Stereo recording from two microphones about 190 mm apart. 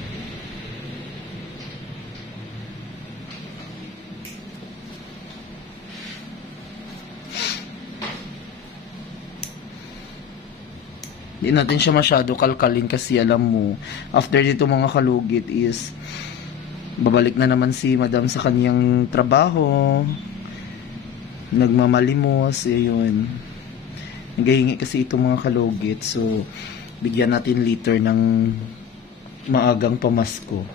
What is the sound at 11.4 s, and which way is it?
Speech, 65° left (ahead or behind).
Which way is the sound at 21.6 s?
65° left (ahead or behind).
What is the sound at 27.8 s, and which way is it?
Speech, 60° left (ahead or behind).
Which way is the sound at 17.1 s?
65° left (ahead or behind).